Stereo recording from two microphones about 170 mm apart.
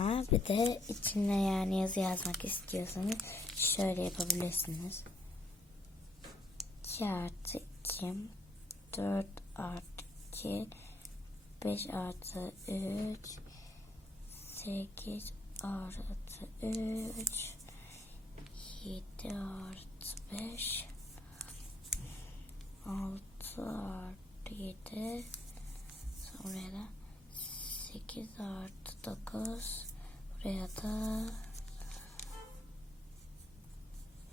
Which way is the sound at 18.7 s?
5° left (ahead or behind).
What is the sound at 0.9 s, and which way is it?
Speech, 10° left (ahead or behind).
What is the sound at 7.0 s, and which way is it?
A woman's voice, 15° left (ahead or behind).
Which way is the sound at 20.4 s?
10° left (ahead or behind).